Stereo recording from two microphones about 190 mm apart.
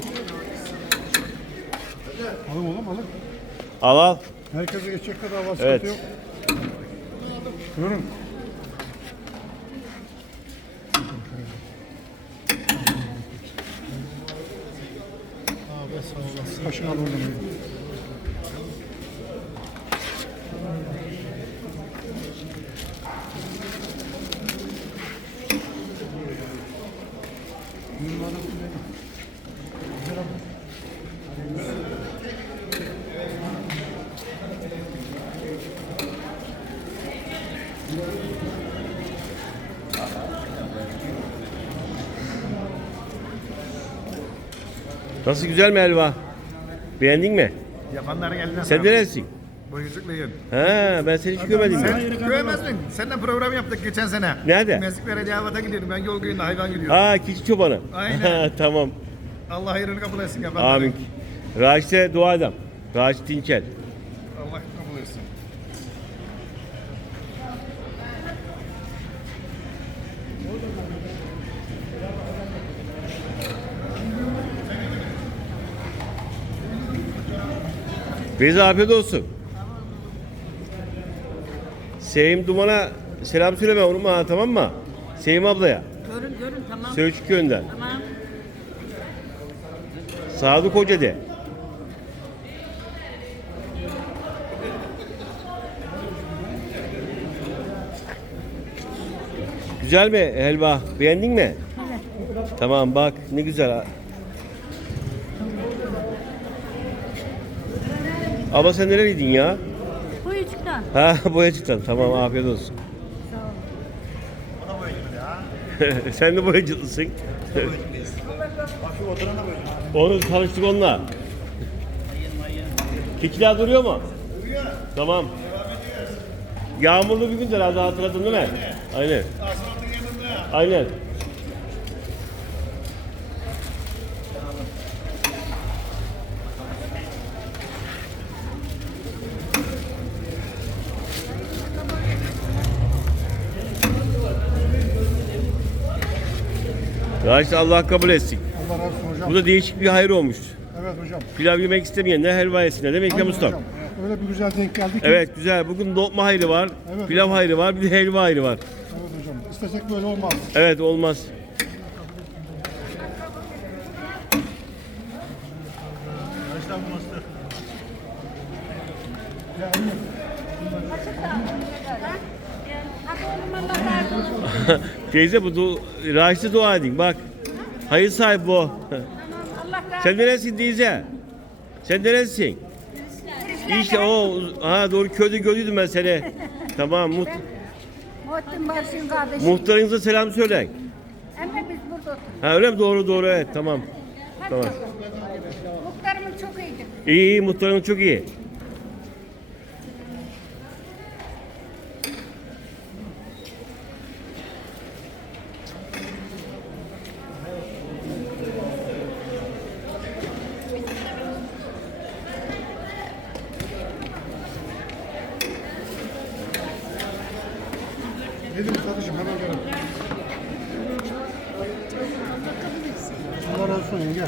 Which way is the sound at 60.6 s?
20° right (ahead or behind).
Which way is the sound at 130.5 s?
25° right (ahead or behind).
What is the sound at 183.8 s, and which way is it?
A man's voice, 20° right (ahead or behind).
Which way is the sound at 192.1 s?
15° right (ahead or behind).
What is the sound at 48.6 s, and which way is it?
A man's voice, 20° right (ahead or behind).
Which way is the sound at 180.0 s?
20° right (ahead or behind).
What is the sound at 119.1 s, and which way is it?
Speech, 35° left (ahead or behind).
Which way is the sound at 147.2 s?
15° right (ahead or behind).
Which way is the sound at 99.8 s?
20° right (ahead or behind).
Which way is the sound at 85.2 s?
20° right (ahead or behind).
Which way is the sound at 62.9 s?
20° right (ahead or behind).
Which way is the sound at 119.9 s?
30° right (ahead or behind).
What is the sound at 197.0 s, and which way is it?
Speech, 15° right (ahead or behind).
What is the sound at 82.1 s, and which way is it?
A man's voice, 15° right (ahead or behind).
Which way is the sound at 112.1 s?
20° right (ahead or behind).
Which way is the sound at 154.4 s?
20° left (ahead or behind).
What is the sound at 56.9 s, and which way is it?
A man's voice, 20° right (ahead or behind).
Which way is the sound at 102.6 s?
20° right (ahead or behind).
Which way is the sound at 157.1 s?
20° right (ahead or behind).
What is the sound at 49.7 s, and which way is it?
A man's voice, 10° right (ahead or behind).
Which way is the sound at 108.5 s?
20° right (ahead or behind).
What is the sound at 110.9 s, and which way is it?
A man's voice, 20° right (ahead or behind).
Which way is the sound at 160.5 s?
20° right (ahead or behind).